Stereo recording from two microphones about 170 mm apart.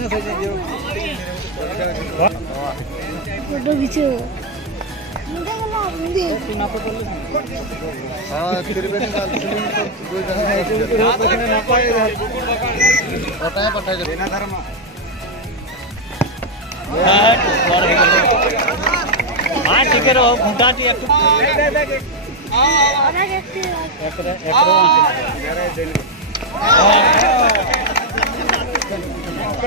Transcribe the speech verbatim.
photo खींचो हाँ ठीक है रहो घंटा टी एक एक एक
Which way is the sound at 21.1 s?
90° left.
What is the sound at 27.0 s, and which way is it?
Music, 75° left (ahead or behind).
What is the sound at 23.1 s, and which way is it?
Speech, 60° right (ahead or behind).